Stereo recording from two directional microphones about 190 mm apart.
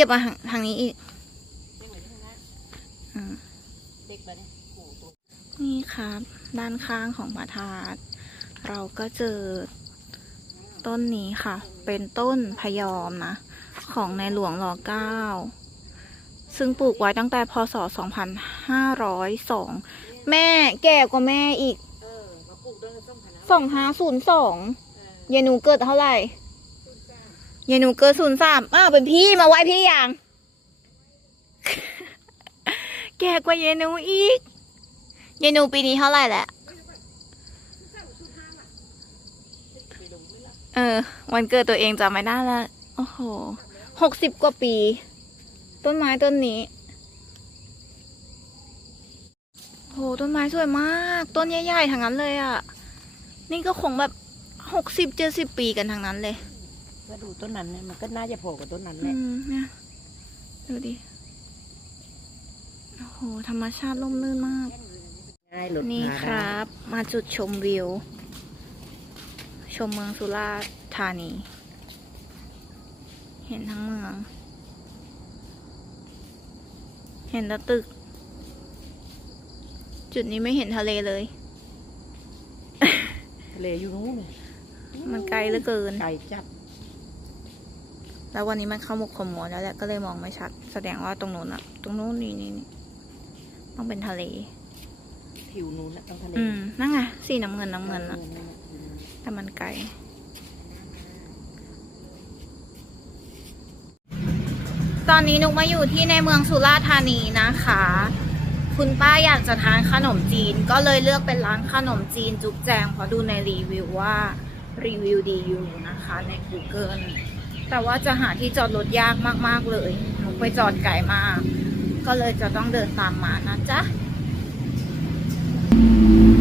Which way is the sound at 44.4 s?
15° left (ahead or behind).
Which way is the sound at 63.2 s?
Centre (ahead or behind).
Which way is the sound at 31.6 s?
5° right (ahead or behind).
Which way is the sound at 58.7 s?
45° left (ahead or behind).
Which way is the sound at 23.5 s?
10° left (ahead or behind).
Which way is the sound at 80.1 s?
Centre (ahead or behind).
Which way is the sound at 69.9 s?
Centre (ahead or behind).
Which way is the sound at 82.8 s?
10° right (ahead or behind).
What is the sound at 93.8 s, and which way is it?
Speech, 10° right (ahead or behind).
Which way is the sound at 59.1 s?
10° right (ahead or behind).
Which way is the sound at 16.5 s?
5° right (ahead or behind).